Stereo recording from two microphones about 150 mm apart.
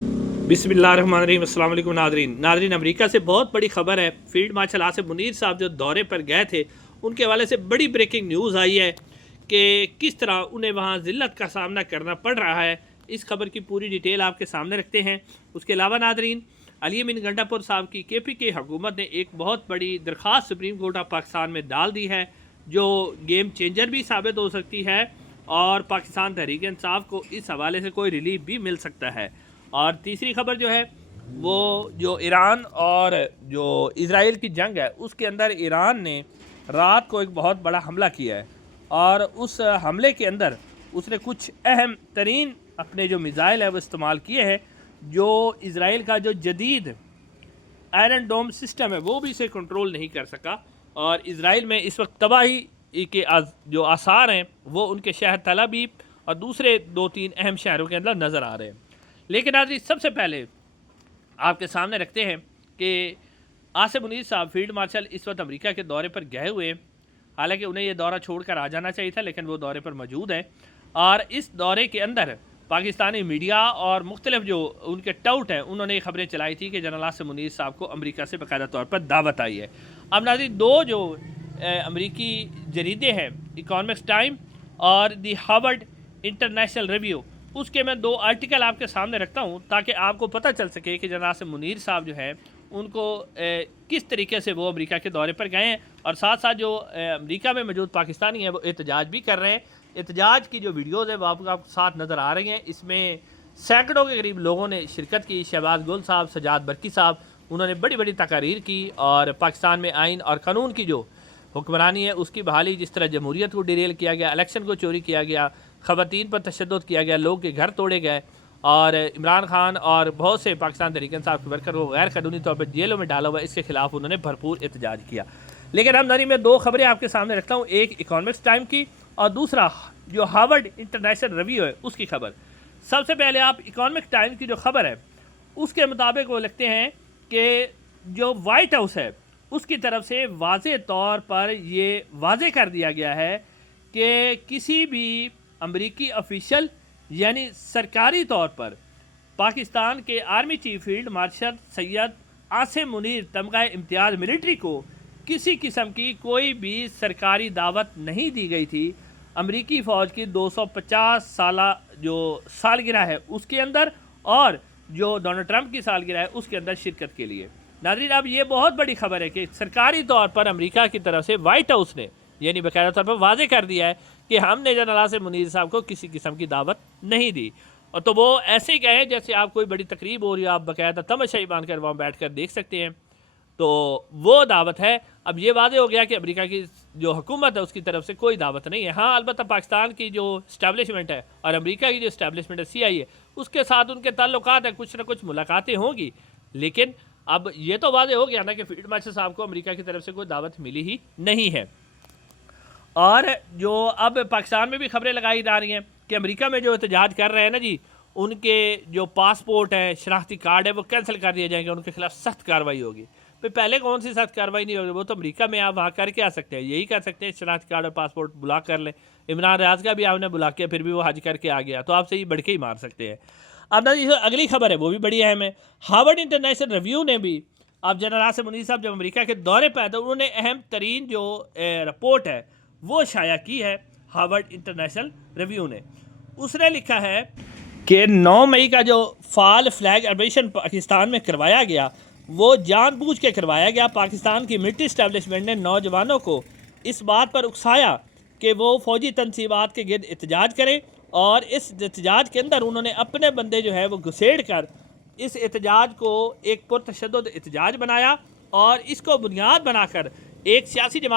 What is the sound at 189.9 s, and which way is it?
Speech, 40° left (ahead or behind).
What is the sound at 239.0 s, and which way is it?
Speech, 45° left (ahead or behind).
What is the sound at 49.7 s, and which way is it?
A man's voice, 5° left (ahead or behind).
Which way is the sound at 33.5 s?
60° left (ahead or behind).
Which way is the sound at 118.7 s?
30° left (ahead or behind).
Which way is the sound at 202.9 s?
20° left (ahead or behind).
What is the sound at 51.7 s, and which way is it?
Speech, 55° left (ahead or behind).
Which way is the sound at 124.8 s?
15° left (ahead or behind).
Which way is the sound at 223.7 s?
25° left (ahead or behind).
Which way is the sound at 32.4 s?
20° left (ahead or behind).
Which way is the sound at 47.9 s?
20° left (ahead or behind).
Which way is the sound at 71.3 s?
10° left (ahead or behind).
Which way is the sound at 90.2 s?
30° left (ahead or behind).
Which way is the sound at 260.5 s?
55° left (ahead or behind).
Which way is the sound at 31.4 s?
10° right (ahead or behind).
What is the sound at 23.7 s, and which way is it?
A man's voice, 10° left (ahead or behind).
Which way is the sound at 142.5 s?
20° left (ahead or behind).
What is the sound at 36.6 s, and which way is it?
Speech, 30° left (ahead or behind).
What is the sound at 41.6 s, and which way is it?
A man's voice, 15° left (ahead or behind).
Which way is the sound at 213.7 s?
50° left (ahead or behind).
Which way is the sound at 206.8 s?
55° left (ahead or behind).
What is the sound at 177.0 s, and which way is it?
Speech, 65° left (ahead or behind).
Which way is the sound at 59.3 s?
5° left (ahead or behind).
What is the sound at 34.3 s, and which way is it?
A man's voice, 15° left (ahead or behind).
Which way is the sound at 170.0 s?
45° left (ahead or behind).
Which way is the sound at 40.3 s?
25° left (ahead or behind).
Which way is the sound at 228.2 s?
65° left (ahead or behind).